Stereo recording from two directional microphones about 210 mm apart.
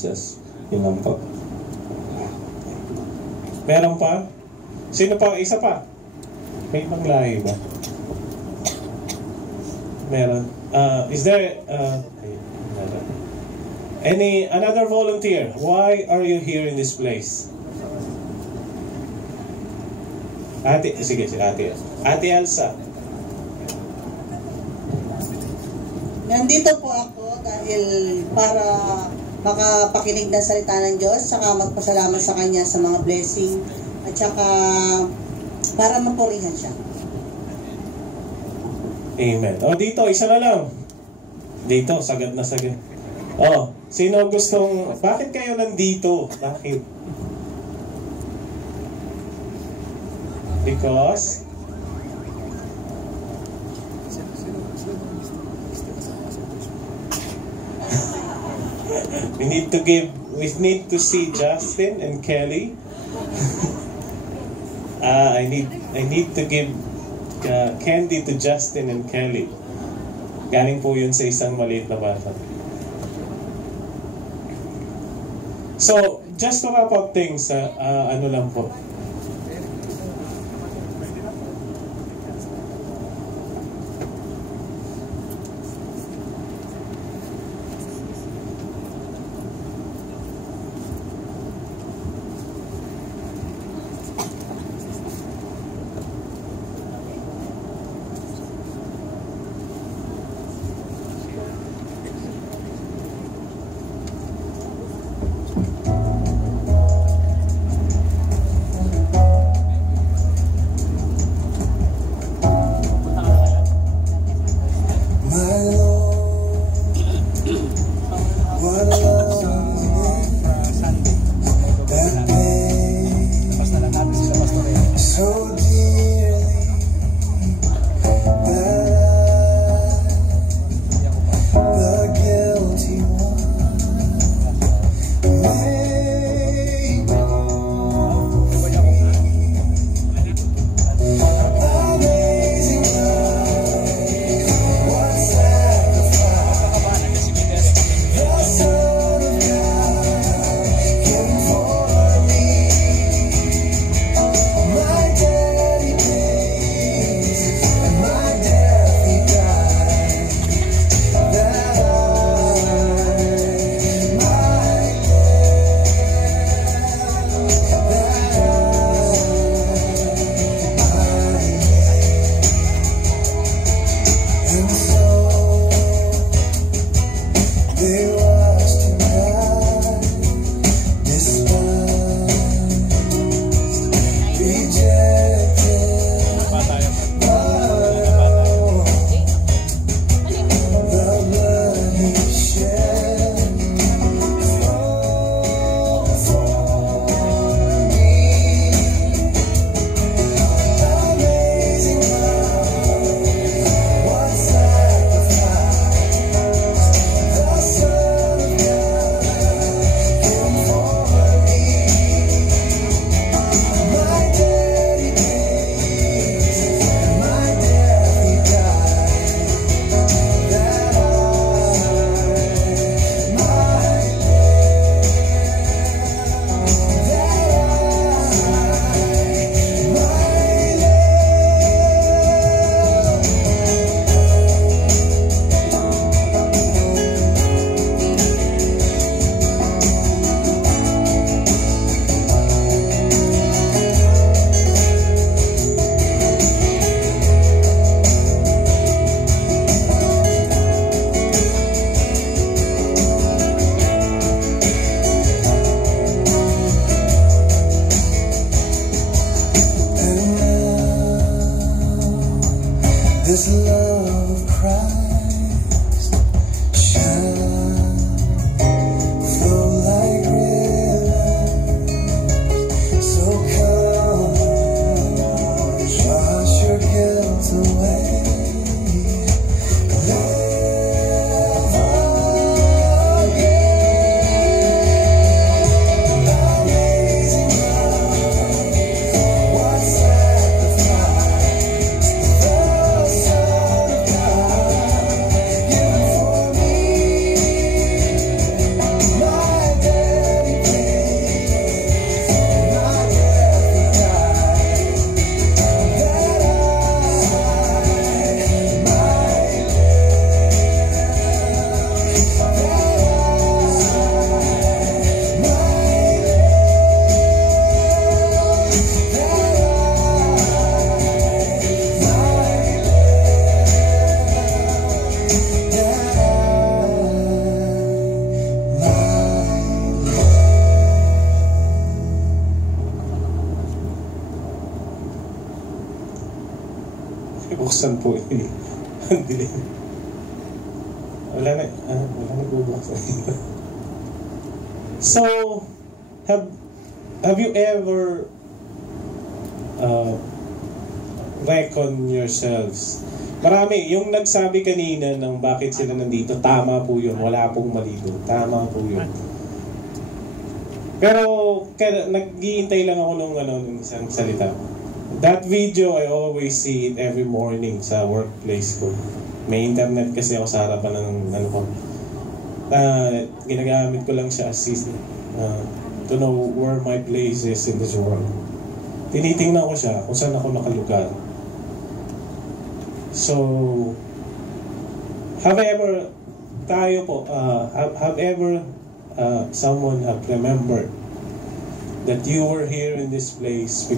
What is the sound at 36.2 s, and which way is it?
A woman's voice, 45° right (ahead or behind).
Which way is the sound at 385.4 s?
45° right (ahead or behind).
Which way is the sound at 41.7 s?
45° right (ahead or behind).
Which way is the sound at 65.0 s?
45° right (ahead or behind).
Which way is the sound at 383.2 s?
45° right (ahead or behind).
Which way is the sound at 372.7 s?
45° right (ahead or behind).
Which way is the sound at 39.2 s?
50° right (ahead or behind).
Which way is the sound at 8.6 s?
30° right (ahead or behind).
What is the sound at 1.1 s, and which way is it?
Speech, 50° right (ahead or behind).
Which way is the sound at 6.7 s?
45° right (ahead or behind).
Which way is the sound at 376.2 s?
45° right (ahead or behind).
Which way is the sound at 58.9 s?
45° right (ahead or behind).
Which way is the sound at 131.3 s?
45° right (ahead or behind).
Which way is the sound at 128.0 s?
45° right (ahead or behind).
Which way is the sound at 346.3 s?
45° right (ahead or behind).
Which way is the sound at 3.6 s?
45° right (ahead or behind).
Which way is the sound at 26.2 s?
45° right (ahead or behind).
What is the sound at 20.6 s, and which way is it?
Speech, 45° right (ahead or behind).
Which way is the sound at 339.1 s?
45° right (ahead or behind).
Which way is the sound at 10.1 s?
45° right (ahead or behind).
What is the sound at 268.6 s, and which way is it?
Music, 50° right (ahead or behind).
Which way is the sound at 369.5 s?
45° right (ahead or behind).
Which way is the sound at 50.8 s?
45° right (ahead or behind).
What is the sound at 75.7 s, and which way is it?
Speech, 45° right (ahead or behind).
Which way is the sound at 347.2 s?
45° right (ahead or behind).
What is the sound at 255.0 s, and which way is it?
Music, 45° right (ahead or behind).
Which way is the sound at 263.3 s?
45° right (ahead or behind).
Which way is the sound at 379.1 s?
45° right (ahead or behind).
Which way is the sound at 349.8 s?
45° right (ahead or behind).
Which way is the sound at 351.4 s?
45° right (ahead or behind).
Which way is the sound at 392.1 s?
45° right (ahead or behind).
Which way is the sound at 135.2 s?
45° right (ahead or behind).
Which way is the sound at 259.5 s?
45° right (ahead or behind).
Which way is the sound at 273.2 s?
50° right (ahead or behind).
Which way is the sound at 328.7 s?
45° right (ahead or behind).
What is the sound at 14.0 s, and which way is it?
Speech, 45° right (ahead or behind).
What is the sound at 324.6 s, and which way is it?
Music, 45° right (ahead or behind).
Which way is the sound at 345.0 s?
45° right (ahead or behind).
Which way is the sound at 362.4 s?
45° right (ahead or behind).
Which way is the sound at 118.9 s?
30° right (ahead or behind).